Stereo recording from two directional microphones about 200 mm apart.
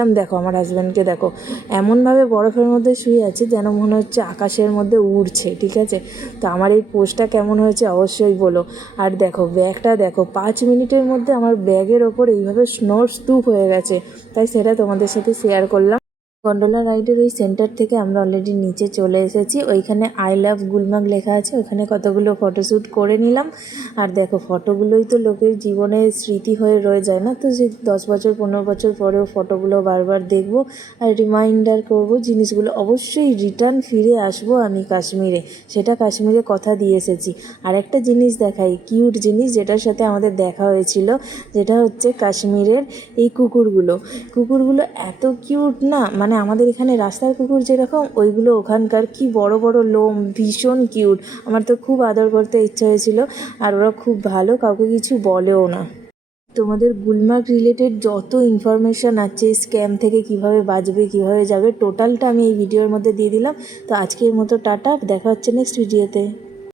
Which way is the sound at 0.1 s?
10° right (ahead or behind).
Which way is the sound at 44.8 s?
15° right (ahead or behind).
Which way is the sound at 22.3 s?
15° right (ahead or behind).